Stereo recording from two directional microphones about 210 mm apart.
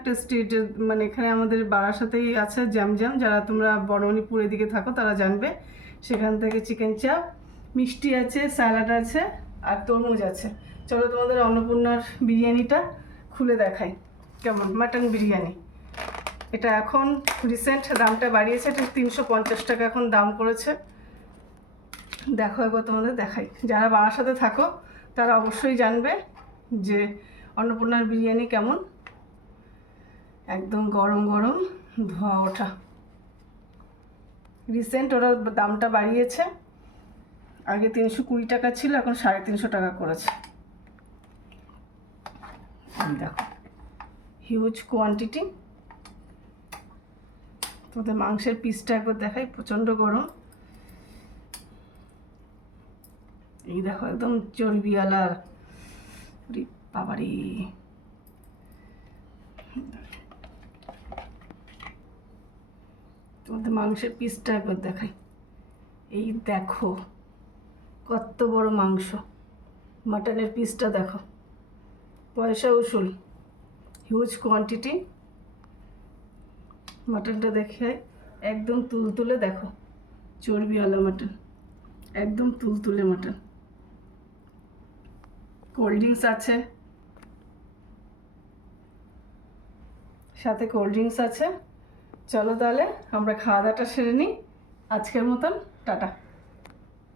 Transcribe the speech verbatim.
একটা স্ট্রিট মানে এখানে আমাদের বারাসাতেই আছে জ্যামজ্যাম, যারা তোমরা বড়মণিপুরের দিকে থাকো তারা জানবে। সেখান থেকে চিকেন চাপ, মিষ্টি আছে, স্যালাড আছে আর তরমুজ আছে। চলো তোমাদের অন্নপূর্ণার বিরিয়ানিটা খুলে দেখাই কেমন, মাটন বিরিয়ানি। এটা এখন রিসেন্ট দামটা বাড়িয়েছে, এটা তিনশো পঞ্চাশ টাকা এখন দাম করেছে। দেখো একবার তোমাদের দেখাই, যারা বারাসাতে থাকো তারা অবশ্যই জানবে যে অন্নপূর্ণার বিরিয়ানি কেমন। একদম গরম গরম ধোয়া ওঠা, রিসেন্ট ওরা দামটা বাড়িয়েছে। আগে তিনশো কুড়ি টাকা ছিল, এখন সাড়ে তিনশো টাকা করেছে। দেখো হিউজ কোয়ান্টিটি। তোমাদের মাংসের পিসটা একবার দেখাই, প্রচণ্ড গরম। এই দেখো একদম চর্বিওয়ালার, বাবারি। তোমাদের মাংসের পিসটা একবার দেখাই, এই দেখো কত বড় মাংস। মাটনের পিসটা দেখো, পয়সা উসুল, হিউজ কোয়ান্টিটি। মাটনটা দেখে একদম তুলতুলে, দেখো চর্বিওয়ালা মাটন, একদম তুলতুলে মাটন। কোল্ড ড্রিঙ্কস আছে, সাথে কোল্ড ড্রিঙ্কস আছে। চলো তাহলে আমরা খাওয়া দাওয়াটা সেরে নিই। আজকের মতন টাটা।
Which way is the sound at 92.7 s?
50° left (ahead or behind).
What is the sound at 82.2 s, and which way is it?
A woman's voice, 45° left (ahead or behind).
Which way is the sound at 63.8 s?
45° left (ahead or behind).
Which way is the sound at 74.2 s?
50° left (ahead or behind).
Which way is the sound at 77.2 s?
45° left (ahead or behind).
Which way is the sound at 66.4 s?
45° left (ahead or behind).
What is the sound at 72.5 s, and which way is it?
Speech, 40° left (ahead or behind).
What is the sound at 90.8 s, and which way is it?
A woman's voice, 45° left (ahead or behind).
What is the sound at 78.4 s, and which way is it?
A woman's voice, 40° left (ahead or behind).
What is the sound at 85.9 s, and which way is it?
A woman's voice, 50° left (ahead or behind).